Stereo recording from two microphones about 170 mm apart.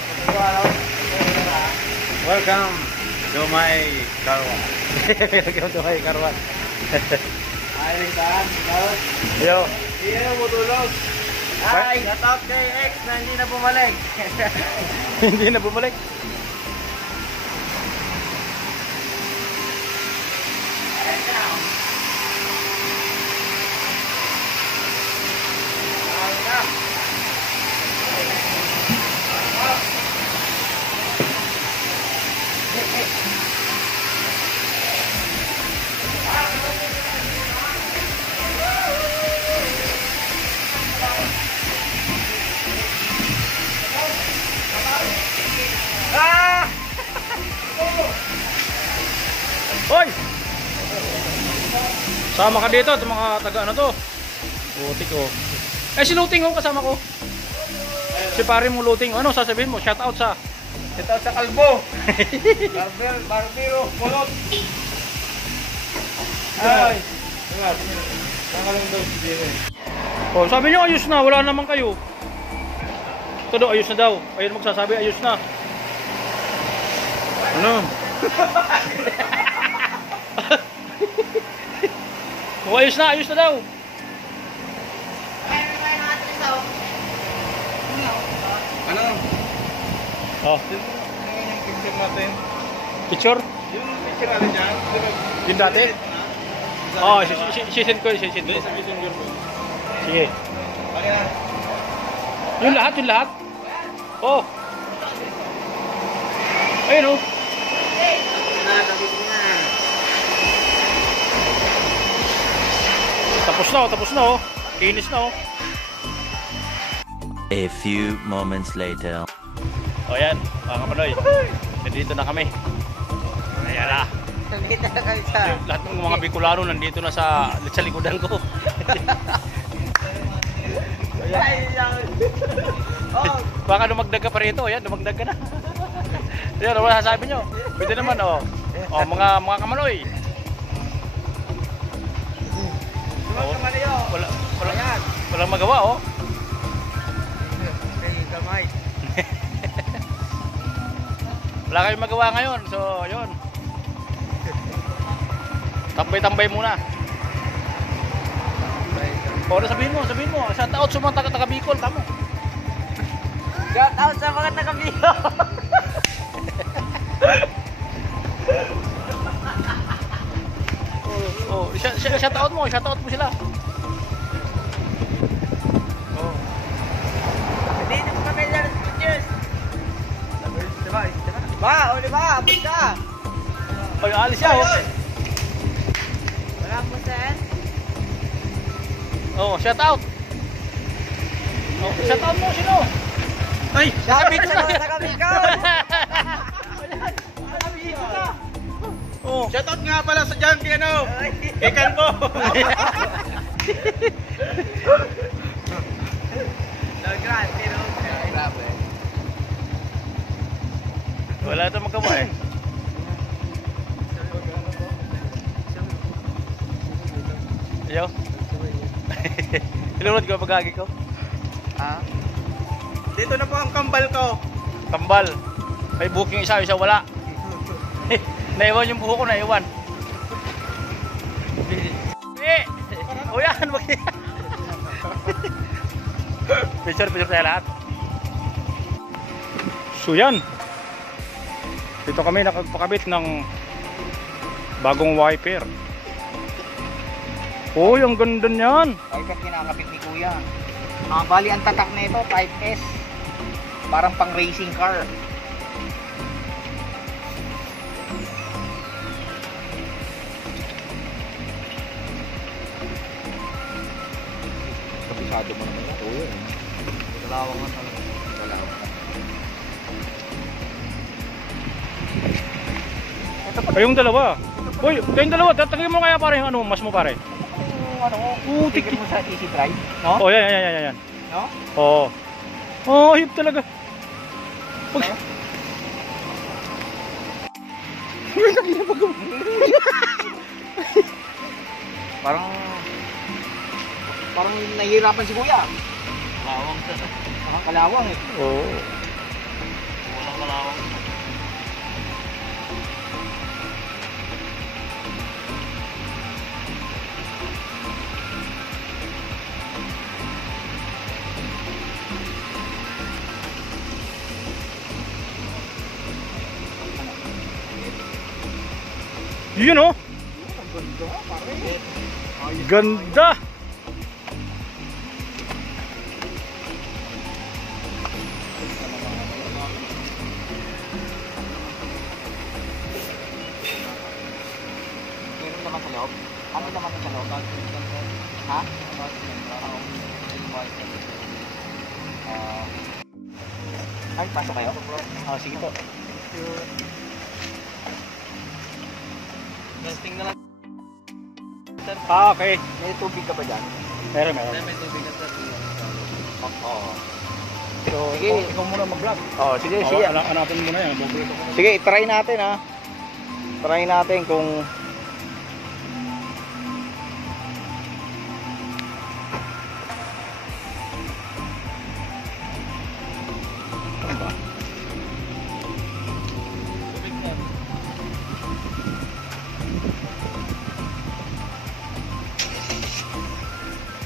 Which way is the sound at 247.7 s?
10° left (ahead or behind).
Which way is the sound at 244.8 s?
5° left (ahead or behind).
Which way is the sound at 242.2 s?
15° left (ahead or behind).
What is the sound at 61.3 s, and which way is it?
Speech, 10° left (ahead or behind).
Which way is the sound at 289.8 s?
20° left (ahead or behind).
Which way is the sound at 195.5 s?
5° left (ahead or behind).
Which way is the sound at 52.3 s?
Centre (ahead or behind).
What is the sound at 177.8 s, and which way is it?
Vehicle, 10° left (ahead or behind).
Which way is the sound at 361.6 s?
5° right (ahead or behind).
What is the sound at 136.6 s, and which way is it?
Speech, 5° left (ahead or behind).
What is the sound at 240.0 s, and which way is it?
Speech, 5° left (ahead or behind).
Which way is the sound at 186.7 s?
10° right (ahead or behind).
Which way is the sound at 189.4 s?
5° left (ahead or behind).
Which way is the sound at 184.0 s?
15° left (ahead or behind).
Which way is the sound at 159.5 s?
Centre (ahead or behind).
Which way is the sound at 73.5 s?
5° left (ahead or behind).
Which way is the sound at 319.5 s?
10° left (ahead or behind).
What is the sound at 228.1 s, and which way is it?
Speech, 10° left (ahead or behind).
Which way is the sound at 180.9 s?
15° right (ahead or behind).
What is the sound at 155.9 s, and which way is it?
Speech, centre (ahead or behind).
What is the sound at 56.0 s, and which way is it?
Speech, centre (ahead or behind).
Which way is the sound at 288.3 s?
15° left (ahead or behind).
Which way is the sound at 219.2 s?
10° left (ahead or behind).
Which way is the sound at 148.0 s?
15° left (ahead or behind).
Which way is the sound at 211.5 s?
10° left (ahead or behind).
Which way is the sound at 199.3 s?
Centre (ahead or behind).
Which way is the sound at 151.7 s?
Centre (ahead or behind).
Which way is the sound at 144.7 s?
5° right (ahead or behind).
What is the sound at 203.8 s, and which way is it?
Speech, 5° left (ahead or behind).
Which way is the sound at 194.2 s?
5° right (ahead or behind).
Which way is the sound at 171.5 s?
5° right (ahead or behind).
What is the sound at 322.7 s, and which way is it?
Speech, 15° left (ahead or behind).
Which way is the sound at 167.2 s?
10° right (ahead or behind).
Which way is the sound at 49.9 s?
10° left (ahead or behind).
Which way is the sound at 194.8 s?
15° right (ahead or behind).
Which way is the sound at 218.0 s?
Centre (ahead or behind).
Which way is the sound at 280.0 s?
Centre (ahead or behind).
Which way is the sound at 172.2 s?
5° left (ahead or behind).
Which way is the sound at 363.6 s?
5° right (ahead or behind).